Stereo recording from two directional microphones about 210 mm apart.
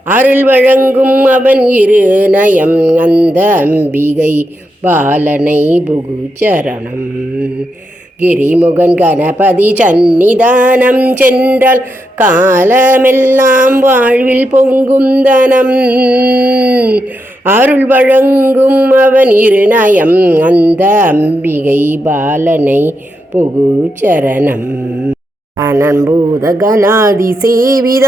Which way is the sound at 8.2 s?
10° right (ahead or behind).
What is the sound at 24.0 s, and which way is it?
A man's voice, 10° right (ahead or behind).